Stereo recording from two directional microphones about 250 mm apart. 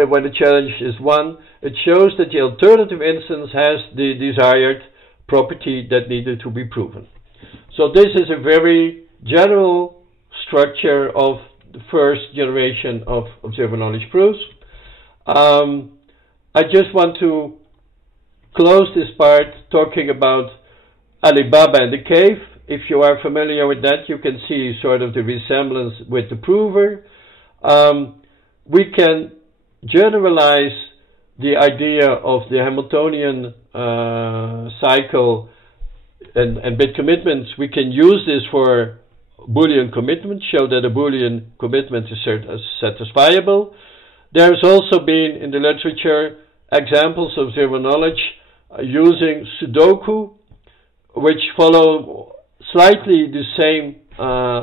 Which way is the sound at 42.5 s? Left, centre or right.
Right.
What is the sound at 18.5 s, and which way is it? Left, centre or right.
A man's voice, centre.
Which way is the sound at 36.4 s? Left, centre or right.
Centre.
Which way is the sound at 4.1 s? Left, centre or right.
Centre.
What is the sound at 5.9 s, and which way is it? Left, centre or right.
Speech, centre.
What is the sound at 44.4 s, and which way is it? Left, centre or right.
Speech, right.